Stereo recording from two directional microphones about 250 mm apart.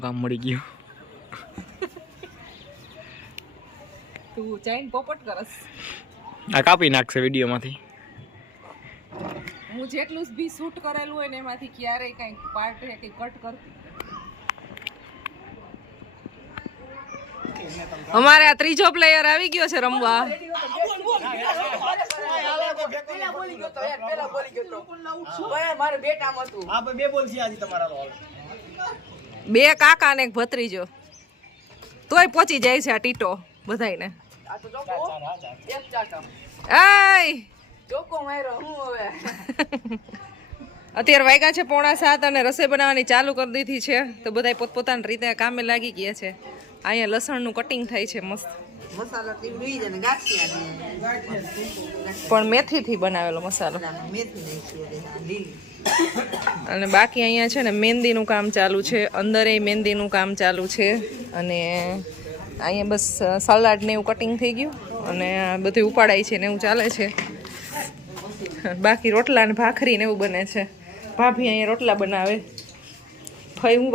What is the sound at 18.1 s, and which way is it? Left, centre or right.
Speech, centre.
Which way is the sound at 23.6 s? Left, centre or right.
Centre.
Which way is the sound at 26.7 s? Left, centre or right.
Right.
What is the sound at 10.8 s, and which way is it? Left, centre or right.
A woman's voice, right.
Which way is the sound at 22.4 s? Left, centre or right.
Right.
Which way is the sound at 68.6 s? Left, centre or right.
Centre.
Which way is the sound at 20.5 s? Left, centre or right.
Right.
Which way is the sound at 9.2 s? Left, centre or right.
Centre.